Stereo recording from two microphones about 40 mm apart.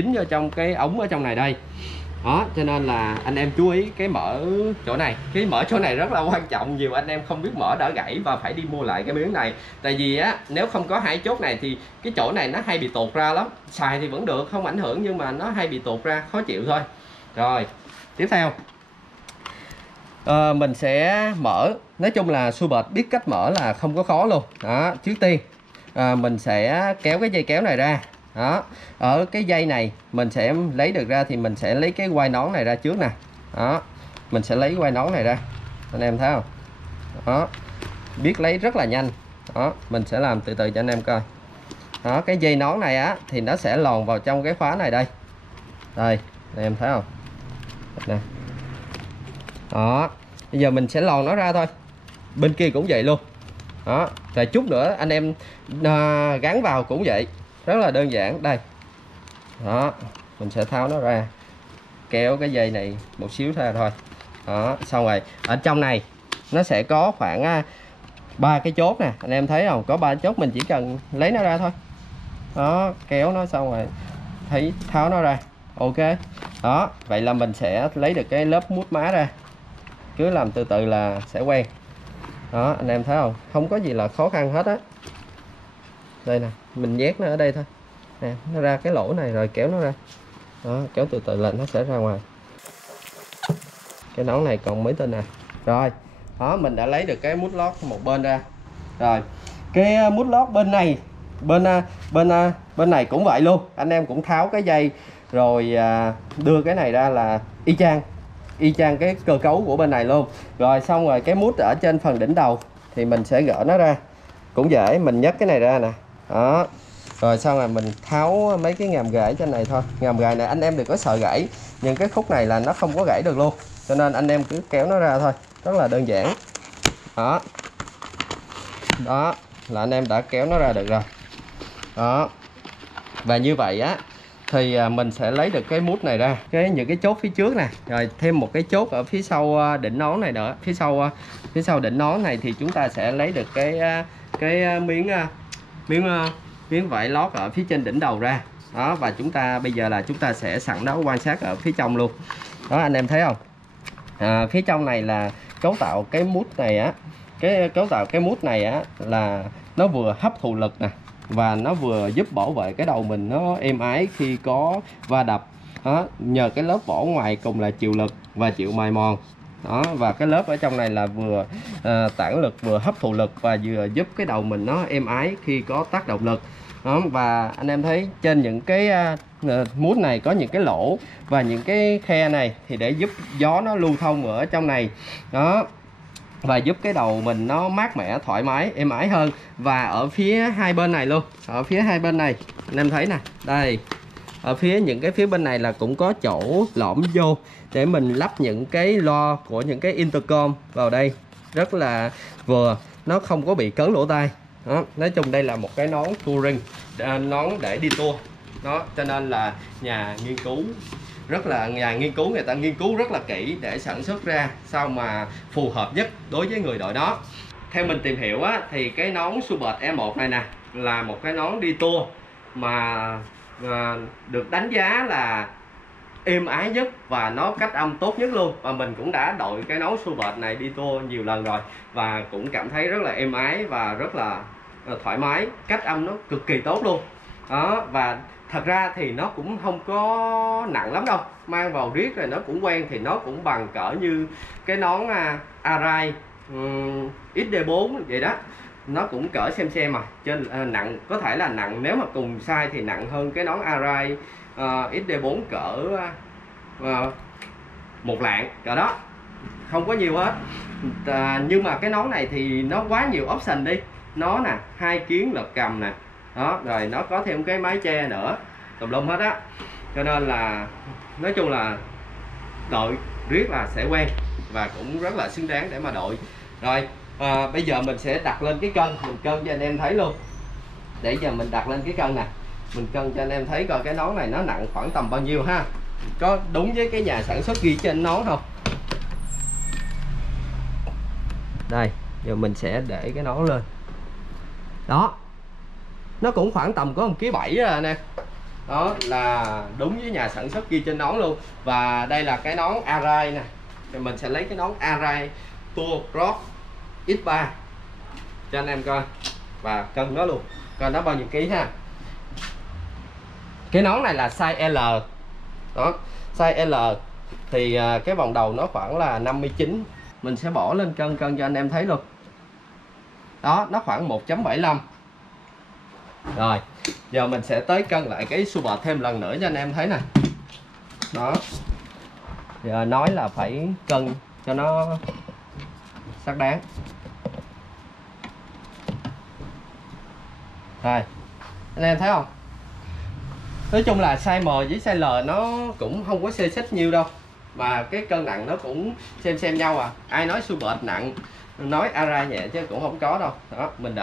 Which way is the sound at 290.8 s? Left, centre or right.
Centre.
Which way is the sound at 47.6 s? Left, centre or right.
Left.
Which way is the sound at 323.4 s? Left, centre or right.
Centre.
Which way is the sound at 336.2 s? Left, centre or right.
Centre.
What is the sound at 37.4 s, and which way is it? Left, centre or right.
Music, left.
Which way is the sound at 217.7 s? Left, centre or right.
Left.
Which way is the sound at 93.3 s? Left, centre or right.
Centre.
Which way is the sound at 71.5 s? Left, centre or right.
Centre.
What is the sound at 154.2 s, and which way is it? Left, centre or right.
Speech, centre.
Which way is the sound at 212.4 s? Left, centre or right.
Centre.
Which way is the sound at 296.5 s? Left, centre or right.
Centre.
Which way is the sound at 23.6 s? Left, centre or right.
Centre.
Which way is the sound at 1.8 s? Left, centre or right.
Centre.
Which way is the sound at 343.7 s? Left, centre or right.
Centre.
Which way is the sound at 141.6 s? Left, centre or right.
Centre.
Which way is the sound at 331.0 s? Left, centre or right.
Centre.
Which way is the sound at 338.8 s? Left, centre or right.
Centre.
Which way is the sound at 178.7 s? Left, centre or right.
Centre.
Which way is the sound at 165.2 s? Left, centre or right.
Centre.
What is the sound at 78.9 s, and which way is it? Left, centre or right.
Speech, centre.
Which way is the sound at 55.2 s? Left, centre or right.
Centre.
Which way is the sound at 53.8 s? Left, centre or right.
Centre.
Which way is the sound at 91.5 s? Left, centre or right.
Centre.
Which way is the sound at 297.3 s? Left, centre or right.
Centre.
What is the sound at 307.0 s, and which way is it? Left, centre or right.
A man's voice, centre.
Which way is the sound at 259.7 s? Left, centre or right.
Left.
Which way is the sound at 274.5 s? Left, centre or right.
Centre.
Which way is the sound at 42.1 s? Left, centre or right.
Centre.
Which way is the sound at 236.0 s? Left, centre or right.
Left.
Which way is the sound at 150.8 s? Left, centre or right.
Centre.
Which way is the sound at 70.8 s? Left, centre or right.
Centre.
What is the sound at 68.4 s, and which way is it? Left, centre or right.
Speech, centre.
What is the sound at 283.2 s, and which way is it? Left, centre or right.
Speech, left.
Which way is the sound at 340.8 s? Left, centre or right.
Centre.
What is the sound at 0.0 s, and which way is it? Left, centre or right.
Speech, centre.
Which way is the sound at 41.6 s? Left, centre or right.
Left.